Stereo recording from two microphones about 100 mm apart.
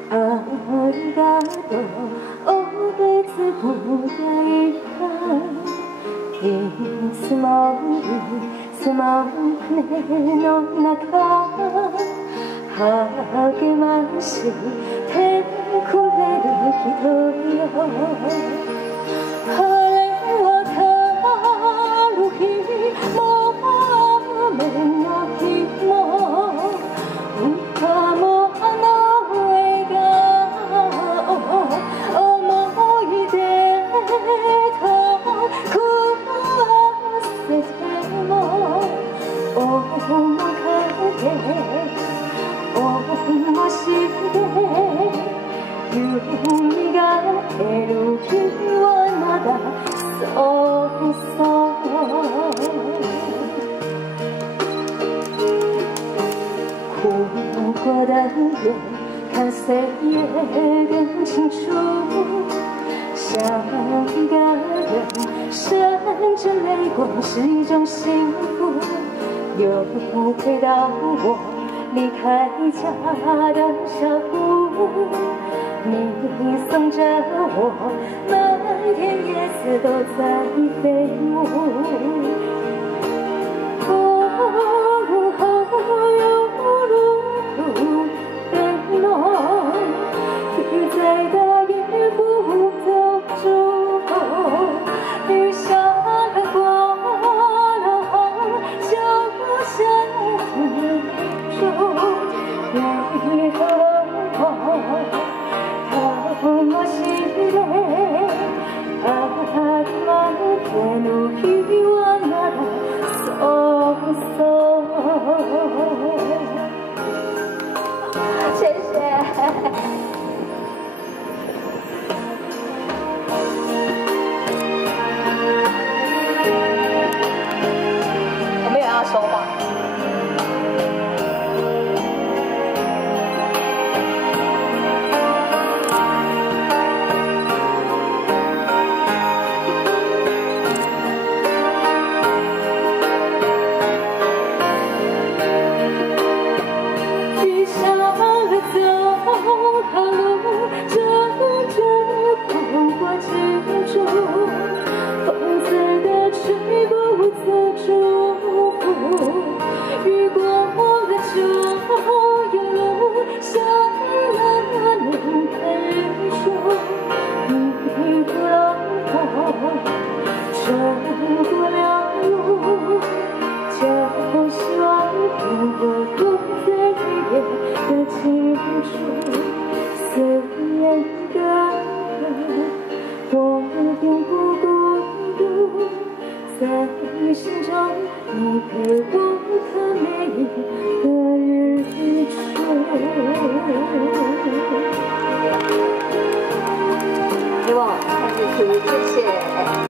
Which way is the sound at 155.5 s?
20° right (ahead or behind).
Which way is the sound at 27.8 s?
20° right (ahead or behind).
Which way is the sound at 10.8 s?
25° right (ahead or behind).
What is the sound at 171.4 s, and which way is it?
Music, 20° right (ahead or behind).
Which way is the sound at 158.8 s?
20° right (ahead or behind).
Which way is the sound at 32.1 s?
25° right (ahead or behind).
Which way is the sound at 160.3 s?
20° right (ahead or behind).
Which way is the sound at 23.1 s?
25° right (ahead or behind).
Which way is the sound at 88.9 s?
20° right (ahead or behind).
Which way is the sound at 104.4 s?
20° right (ahead or behind).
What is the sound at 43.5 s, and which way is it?
Music, 25° right (ahead or behind).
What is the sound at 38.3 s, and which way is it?
Music, 30° right (ahead or behind).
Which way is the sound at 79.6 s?
20° right (ahead or behind).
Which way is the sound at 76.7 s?
20° right (ahead or behind).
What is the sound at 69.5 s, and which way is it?
Music, 25° right (ahead or behind).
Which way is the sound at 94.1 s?
20° right (ahead or behind).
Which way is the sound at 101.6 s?
20° right (ahead or behind).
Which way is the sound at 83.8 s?
20° right (ahead or behind).